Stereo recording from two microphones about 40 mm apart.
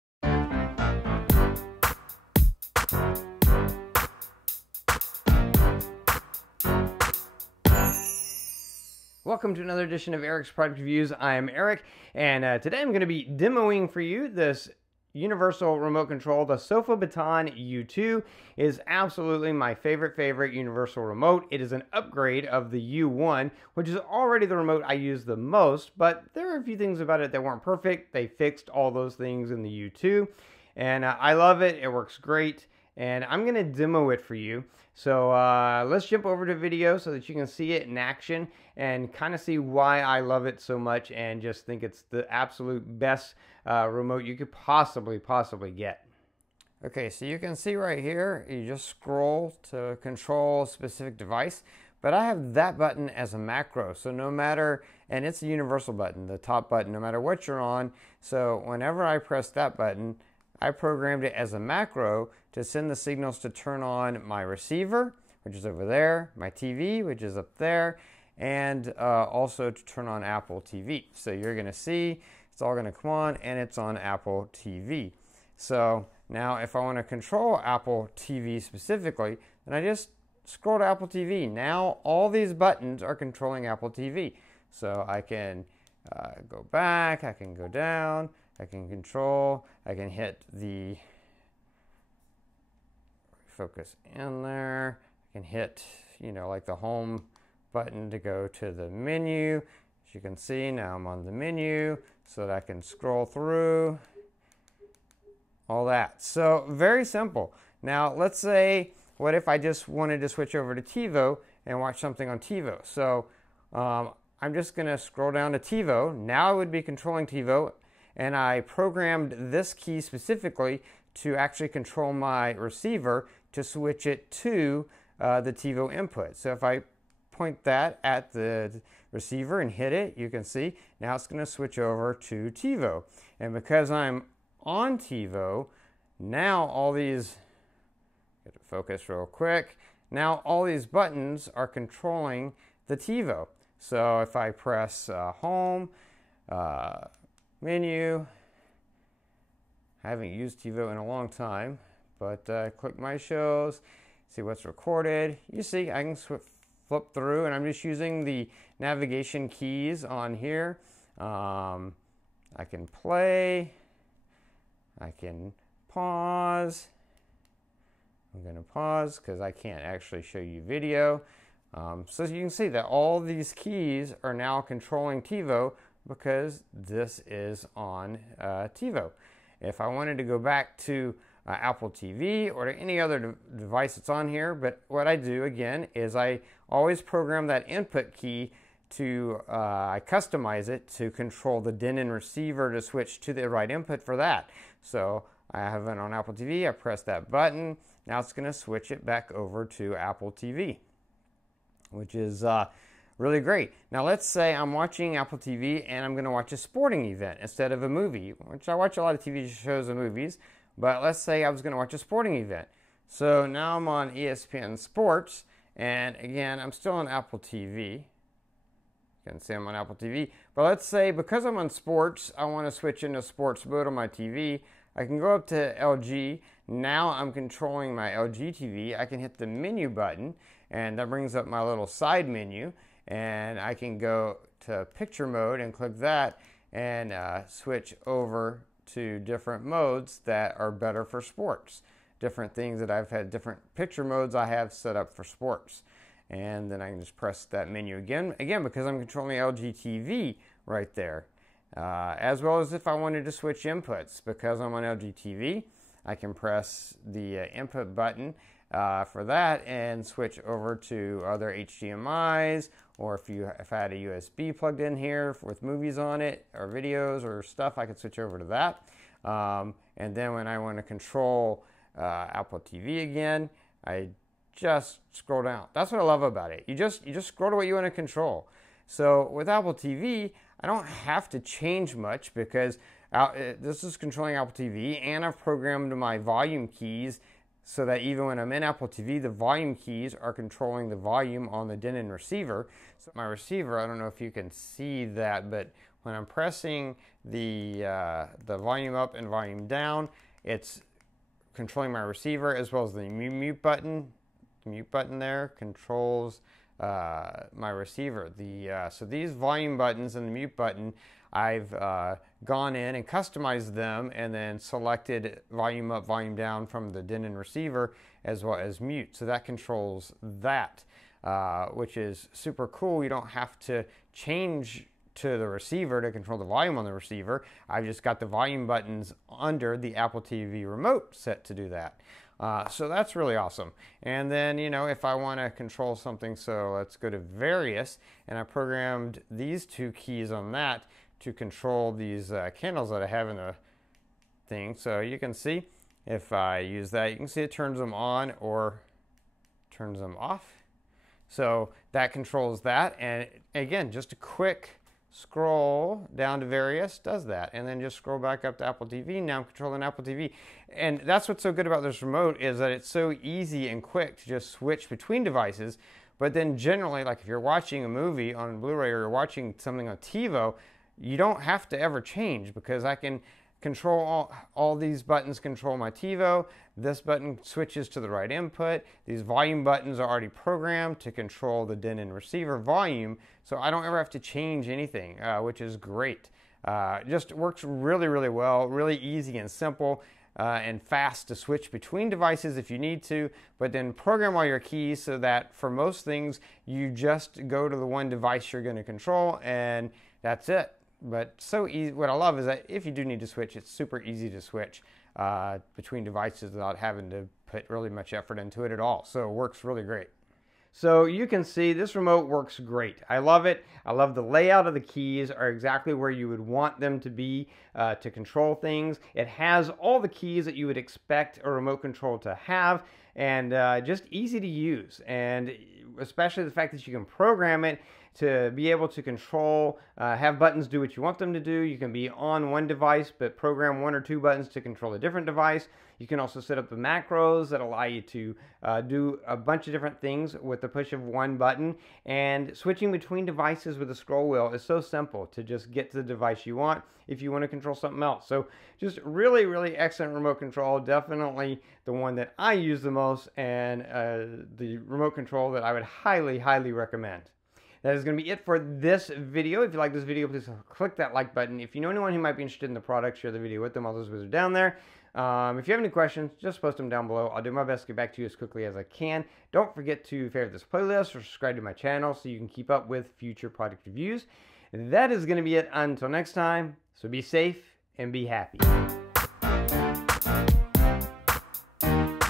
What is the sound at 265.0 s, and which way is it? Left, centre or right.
Speech, right.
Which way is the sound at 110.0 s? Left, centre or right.
Right.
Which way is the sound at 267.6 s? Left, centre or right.
Right.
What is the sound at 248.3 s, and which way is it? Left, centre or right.
Speech, right.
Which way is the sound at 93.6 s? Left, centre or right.
Right.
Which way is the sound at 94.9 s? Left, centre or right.
Centre.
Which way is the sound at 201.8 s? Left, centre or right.
Centre.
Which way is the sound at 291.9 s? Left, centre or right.
Right.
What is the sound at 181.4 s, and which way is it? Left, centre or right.
Speech, right.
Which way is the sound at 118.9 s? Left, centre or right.
Right.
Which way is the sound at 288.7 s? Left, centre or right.
Centre.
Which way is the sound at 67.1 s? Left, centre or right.
Right.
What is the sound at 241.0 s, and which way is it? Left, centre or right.
Speech, centre.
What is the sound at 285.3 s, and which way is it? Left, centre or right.
Speech, centre.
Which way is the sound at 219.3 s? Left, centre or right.
Right.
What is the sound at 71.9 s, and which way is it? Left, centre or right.
Speech, right.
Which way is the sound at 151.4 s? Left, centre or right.
Right.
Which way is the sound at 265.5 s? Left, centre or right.
Centre.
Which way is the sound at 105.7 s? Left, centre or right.
Centre.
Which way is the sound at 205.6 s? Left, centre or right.
Right.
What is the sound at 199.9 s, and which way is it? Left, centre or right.
Speech, centre.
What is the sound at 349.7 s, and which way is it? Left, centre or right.
Speech, centre.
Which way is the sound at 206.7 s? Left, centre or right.
Right.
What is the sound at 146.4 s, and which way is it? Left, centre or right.
Speech, right.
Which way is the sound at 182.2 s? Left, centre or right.
Right.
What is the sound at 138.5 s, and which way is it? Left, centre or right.
Speech, centre.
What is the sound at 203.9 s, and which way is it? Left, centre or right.
Speech, right.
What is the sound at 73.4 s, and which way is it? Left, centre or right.
Speech, right.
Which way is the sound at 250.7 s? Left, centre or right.
Right.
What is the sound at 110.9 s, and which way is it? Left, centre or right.
Speech, right.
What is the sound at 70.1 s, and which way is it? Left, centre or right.
Speech, right.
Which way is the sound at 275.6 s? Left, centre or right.
Right.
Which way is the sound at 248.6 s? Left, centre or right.
Right.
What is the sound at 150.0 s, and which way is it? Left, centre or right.
Speech, centre.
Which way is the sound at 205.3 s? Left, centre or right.
Centre.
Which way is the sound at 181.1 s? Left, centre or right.
Centre.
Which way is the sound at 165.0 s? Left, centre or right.
Right.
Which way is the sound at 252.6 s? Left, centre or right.
Right.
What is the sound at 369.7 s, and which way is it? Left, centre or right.
Speech, centre.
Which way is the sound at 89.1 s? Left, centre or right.
Right.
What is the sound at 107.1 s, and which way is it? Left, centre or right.
Speech, right.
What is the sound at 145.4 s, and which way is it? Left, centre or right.
Speech, centre.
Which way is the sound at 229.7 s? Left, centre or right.
Right.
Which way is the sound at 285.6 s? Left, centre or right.
Right.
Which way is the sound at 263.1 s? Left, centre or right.
Centre.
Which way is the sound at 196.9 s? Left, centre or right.
Centre.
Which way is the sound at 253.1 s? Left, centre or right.
Centre.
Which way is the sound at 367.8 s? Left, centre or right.
Centre.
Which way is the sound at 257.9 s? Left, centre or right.
Right.